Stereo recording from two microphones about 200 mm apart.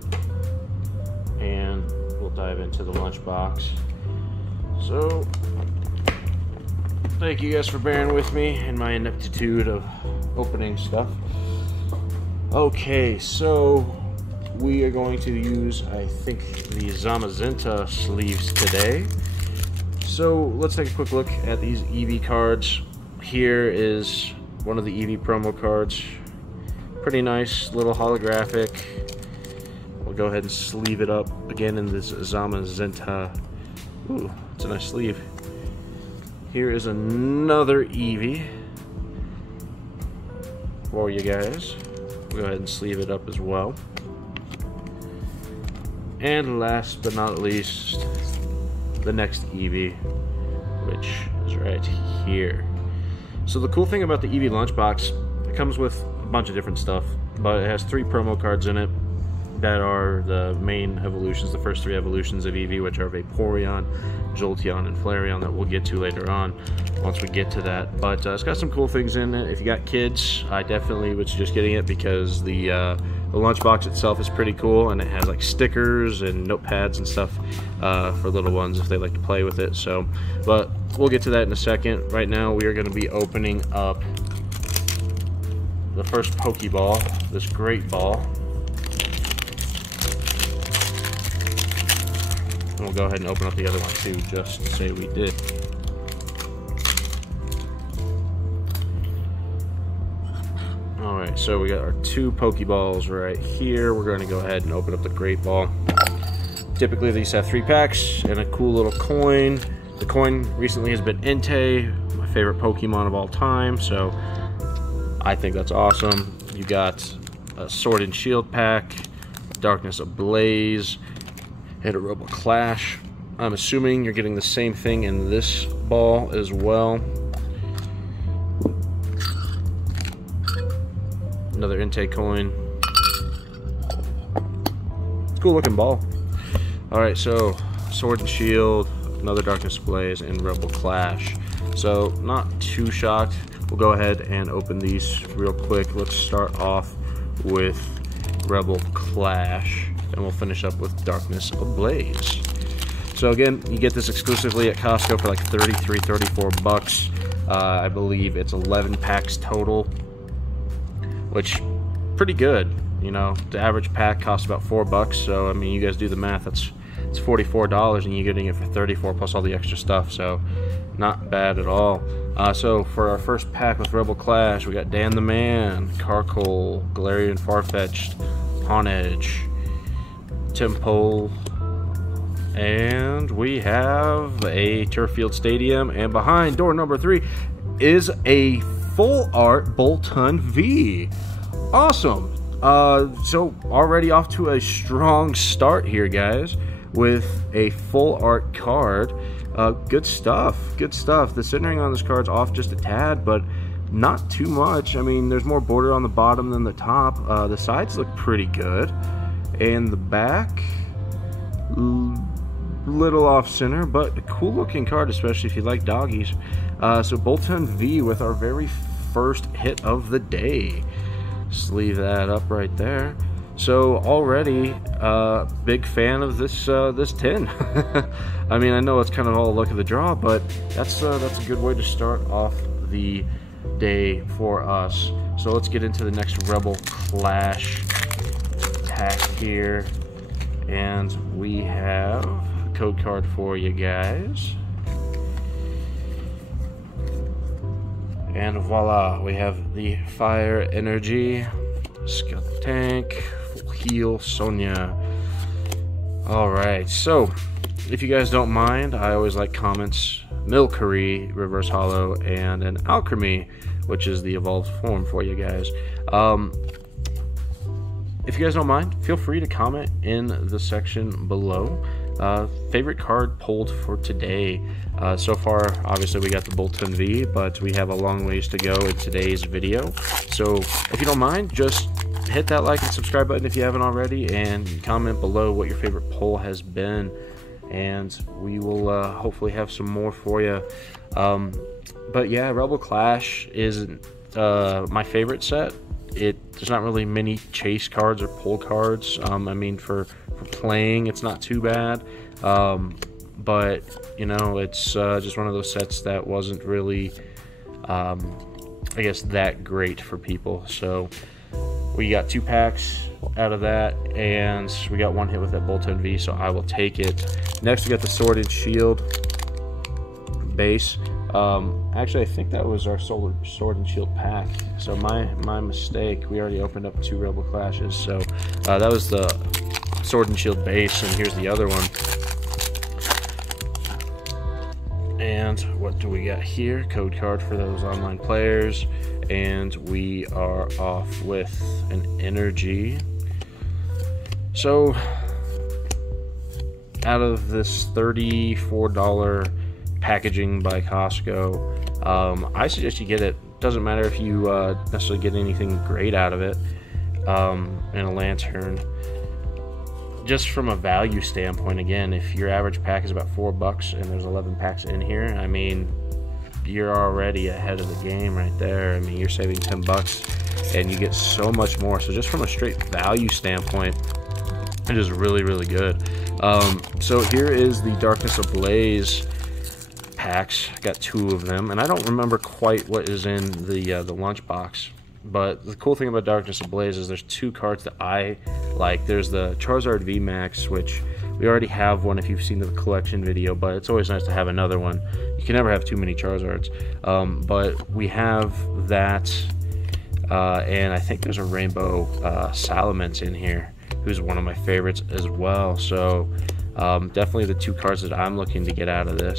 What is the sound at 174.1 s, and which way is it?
Speech, 5° left (ahead or behind).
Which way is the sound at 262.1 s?
15° left (ahead or behind).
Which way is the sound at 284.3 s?
Centre (ahead or behind).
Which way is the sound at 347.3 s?
15° left (ahead or behind).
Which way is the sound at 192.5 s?
15° left (ahead or behind).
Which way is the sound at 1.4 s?
15° left (ahead or behind).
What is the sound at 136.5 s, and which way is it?
Speech, centre (ahead or behind).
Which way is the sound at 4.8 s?
10° left (ahead or behind).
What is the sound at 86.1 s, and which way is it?
Speech, 5° left (ahead or behind).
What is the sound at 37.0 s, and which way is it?
Speech, 5° left (ahead or behind).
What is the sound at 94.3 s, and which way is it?
Speech, 35° left (ahead or behind).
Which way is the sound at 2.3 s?
10° left (ahead or behind).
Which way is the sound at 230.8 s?
15° left (ahead or behind).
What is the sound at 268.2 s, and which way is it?
Speech, centre (ahead or behind).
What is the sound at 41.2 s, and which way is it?
Speech, 5° left (ahead or behind).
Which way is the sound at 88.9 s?
35° left (ahead or behind).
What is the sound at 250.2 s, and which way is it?
Speech, centre (ahead or behind).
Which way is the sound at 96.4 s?
15° left (ahead or behind).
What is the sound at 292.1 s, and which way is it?
Speech, 15° left (ahead or behind).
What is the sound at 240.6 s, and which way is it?
Speech, 15° left (ahead or behind).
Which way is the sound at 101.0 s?
5° left (ahead or behind).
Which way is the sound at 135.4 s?
15° right (ahead or behind).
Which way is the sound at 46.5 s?
15° left (ahead or behind).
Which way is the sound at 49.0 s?
15° left (ahead or behind).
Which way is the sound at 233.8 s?
5° right (ahead or behind).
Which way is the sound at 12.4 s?
15° left (ahead or behind).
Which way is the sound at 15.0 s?
35° right (ahead or behind).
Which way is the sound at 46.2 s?
Centre (ahead or behind).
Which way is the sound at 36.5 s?
15° left (ahead or behind).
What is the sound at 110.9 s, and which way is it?
Speech, centre (ahead or behind).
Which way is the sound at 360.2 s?
5° right (ahead or behind).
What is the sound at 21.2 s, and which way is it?
Speech, 15° left (ahead or behind).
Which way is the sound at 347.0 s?
Centre (ahead or behind).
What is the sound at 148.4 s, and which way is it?
Mechanisms, 10° left (ahead or behind).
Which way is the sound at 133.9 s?
15° right (ahead or behind).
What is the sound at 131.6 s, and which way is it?
Speech, centre (ahead or behind).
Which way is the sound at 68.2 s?
Centre (ahead or behind).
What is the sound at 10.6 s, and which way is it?
Speech, 25° left (ahead or behind).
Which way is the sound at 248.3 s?
Centre (ahead or behind).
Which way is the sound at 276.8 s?
15° left (ahead or behind).